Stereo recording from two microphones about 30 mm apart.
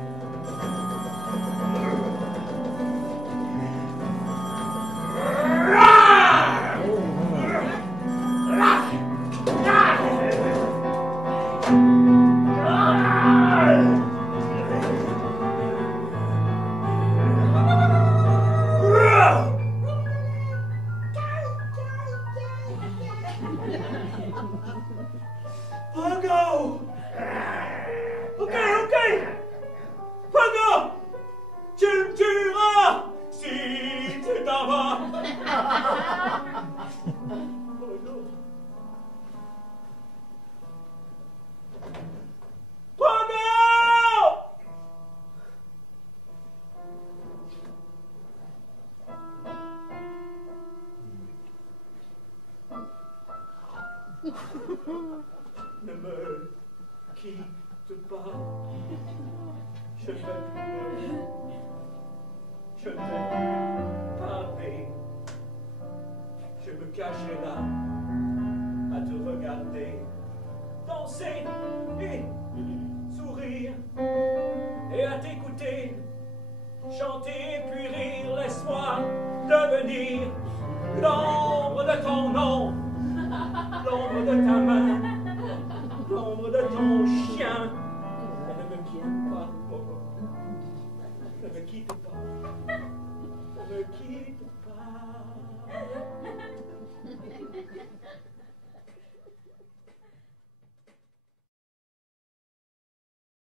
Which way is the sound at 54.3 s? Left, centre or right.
Centre.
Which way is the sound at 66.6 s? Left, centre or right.
Centre.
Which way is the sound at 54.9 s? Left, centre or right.
Centre.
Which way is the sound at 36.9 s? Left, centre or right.
Centre.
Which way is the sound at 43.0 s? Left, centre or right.
Centre.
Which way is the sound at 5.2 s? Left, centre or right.
Centre.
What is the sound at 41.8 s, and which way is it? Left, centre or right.
Cupboard open or close, centre.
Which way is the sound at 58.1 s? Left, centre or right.
Centre.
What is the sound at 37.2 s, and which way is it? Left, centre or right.
Music, centre.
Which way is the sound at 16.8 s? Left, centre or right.
Centre.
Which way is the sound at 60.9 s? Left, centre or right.
Centre.